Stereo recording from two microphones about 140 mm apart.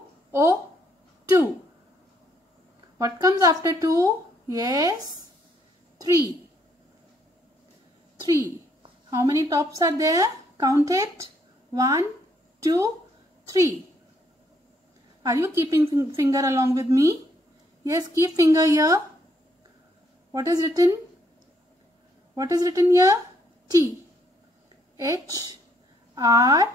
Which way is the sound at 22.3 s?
25° right (ahead or behind).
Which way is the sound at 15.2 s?
20° right (ahead or behind).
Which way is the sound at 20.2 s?
25° right (ahead or behind).